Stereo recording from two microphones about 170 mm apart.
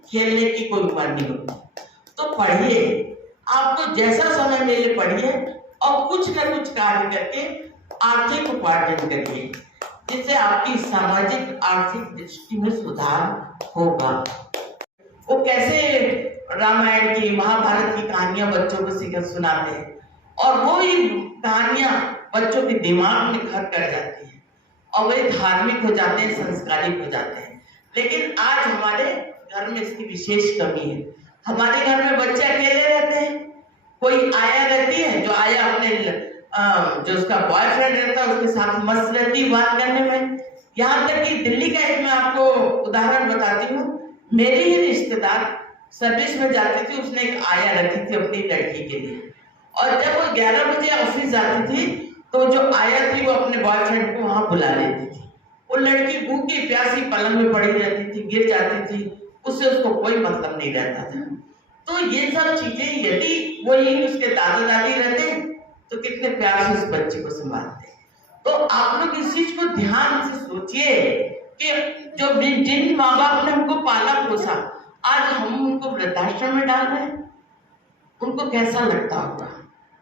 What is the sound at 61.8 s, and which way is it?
Speech, 30° right (ahead or behind).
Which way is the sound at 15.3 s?
30° right (ahead or behind).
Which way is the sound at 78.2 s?
30° right (ahead or behind).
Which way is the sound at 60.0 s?
30° right (ahead or behind).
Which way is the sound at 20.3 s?
30° right (ahead or behind).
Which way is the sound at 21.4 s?
30° right (ahead or behind).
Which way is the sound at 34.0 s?
30° right (ahead or behind).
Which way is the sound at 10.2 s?
35° right (ahead or behind).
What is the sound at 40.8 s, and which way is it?
A man's voice, 30° right (ahead or behind).